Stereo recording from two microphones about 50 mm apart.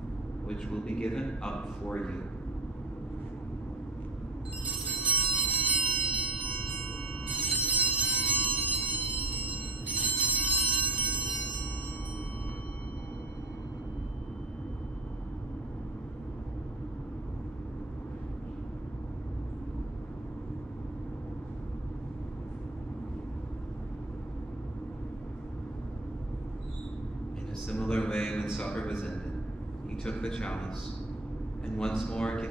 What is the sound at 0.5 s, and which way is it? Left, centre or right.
A man's voice, centre.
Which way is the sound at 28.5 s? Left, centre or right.
Centre.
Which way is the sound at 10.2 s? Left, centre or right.
Left.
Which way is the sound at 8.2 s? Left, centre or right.
Left.